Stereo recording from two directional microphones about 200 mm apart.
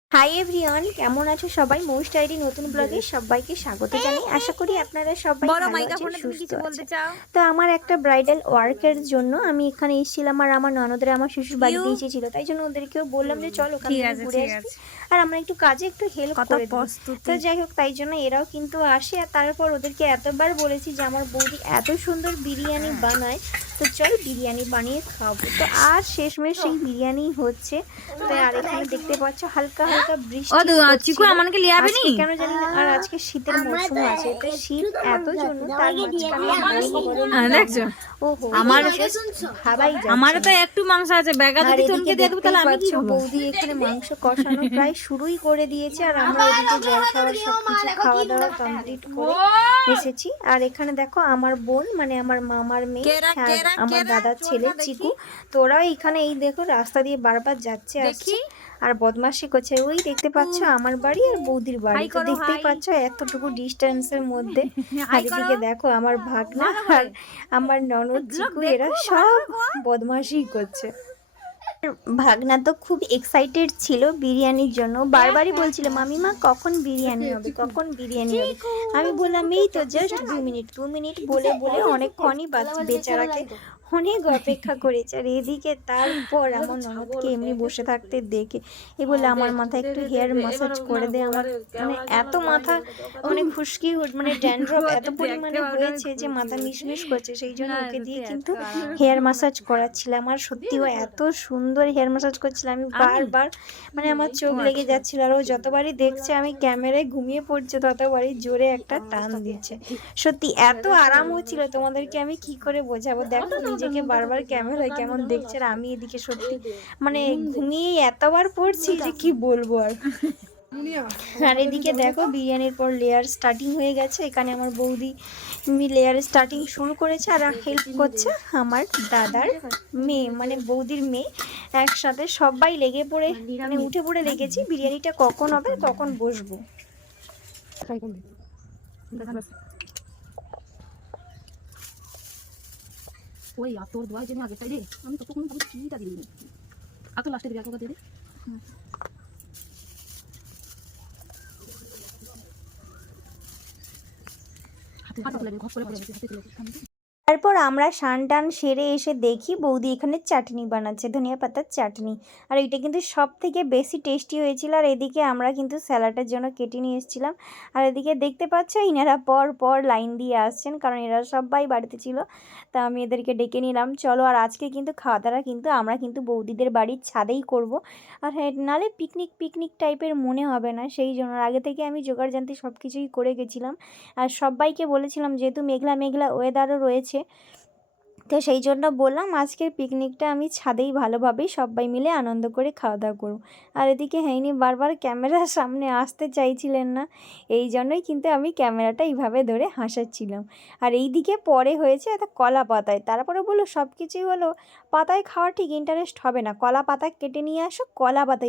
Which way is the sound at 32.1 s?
40° left (ahead or behind).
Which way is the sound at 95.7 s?
35° left (ahead or behind).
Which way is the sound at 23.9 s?
40° left (ahead or behind).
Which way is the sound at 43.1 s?
40° left (ahead or behind).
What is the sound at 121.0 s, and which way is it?
Speech, 35° left (ahead or behind).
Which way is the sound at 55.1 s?
25° left (ahead or behind).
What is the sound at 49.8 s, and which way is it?
Speech, 40° left (ahead or behind).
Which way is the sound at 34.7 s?
40° left (ahead or behind).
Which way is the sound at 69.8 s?
40° left (ahead or behind).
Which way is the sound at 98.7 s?
35° left (ahead or behind).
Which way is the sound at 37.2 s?
5° left (ahead or behind).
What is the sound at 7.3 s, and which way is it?
Speech, 40° left (ahead or behind).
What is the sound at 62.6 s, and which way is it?
Speech, 35° left (ahead or behind).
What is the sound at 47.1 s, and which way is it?
Speech, 40° left (ahead or behind).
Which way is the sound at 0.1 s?
40° left (ahead or behind).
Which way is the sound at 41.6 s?
35° left (ahead or behind).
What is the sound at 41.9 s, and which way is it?
Speech, 10° left (ahead or behind).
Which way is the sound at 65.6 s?
40° left (ahead or behind).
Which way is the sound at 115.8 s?
35° left (ahead or behind).